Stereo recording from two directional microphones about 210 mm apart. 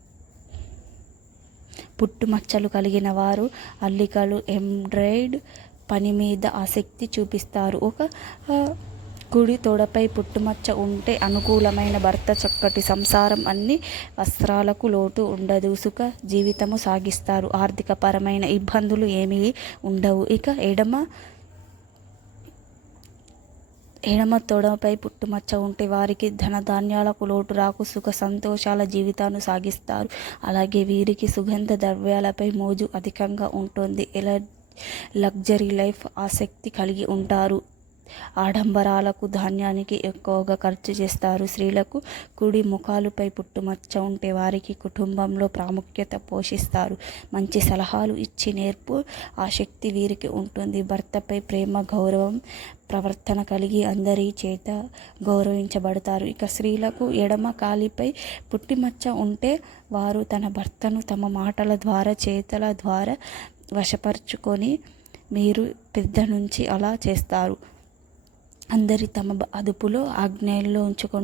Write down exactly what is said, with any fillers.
పుట్టుమచ్చలు కలిగిన వారు అల్లికలు, ఎంబ్రాయిడ్ పని మీద ఆసక్తి చూపిస్తారు. ఒక కుడి తొడపై పుట్టుమచ్చ ఉంటే అనుకూలమైన భర్త, చక్కటి సంసారం, అన్ని వస్త్రాలకు లోటు ఉండదు, సుఖ జీవితము సాగిస్తారు. ఆర్థికపరమైన ఇబ్బందులు ఏమీ ఉండవు. ఇక ఎడమ ఎడమ తొడపై పుట్టుమచ్చ ఉంటే వారికి ధనధాన్యాలకు లోటు రాకు, సుఖ సంతోషాల జీవితాన్ని సాగిస్తారు. అలాగే వీరికి సుగంధ ద్రవ్యాలపై మోజు అధికంగా ఉంటుంది. ఎలా లగ్జరీ లైఫ్ ఆసక్తి కలిగి ఉంటారు. ఆడంబరాలకు, ధాన్యానికి ఎక్కువగా ఖర్చు చేస్తారు. స్త్రీలకు కుడి ముఖాలుపై పుట్టుమచ్చ ఉంటే వారికి కుటుంబంలో ప్రాముఖ్యత పోషిస్తారు. మంచి సలహాలు ఇచ్చి నేర్పు ఆసక్తి వీరికి ఉంటుంది. భర్తపై ప్రేమ, గౌరవం ప్రవర్తన కలిగి అందరి చేత గౌరవించబడతారు. ఇక స్త్రీలకు ఎడమ కాలిపై పుట్టుమచ్చ ఉంటే వారు తన భర్తను తమ మాటల ద్వారా, చేతల ద్వారా వశపరుచుకొని మీరు పెద్ద నుంచి అలా చేస్తారు. అందరి తమ అదుపులో, ఆజ్ఞల్లో ఉంచుకొని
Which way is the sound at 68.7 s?
30° right (ahead or behind).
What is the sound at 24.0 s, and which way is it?
A woman's voice, 35° right (ahead or behind).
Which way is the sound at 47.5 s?
35° right (ahead or behind).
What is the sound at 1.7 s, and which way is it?
A woman's voice, 30° right (ahead or behind).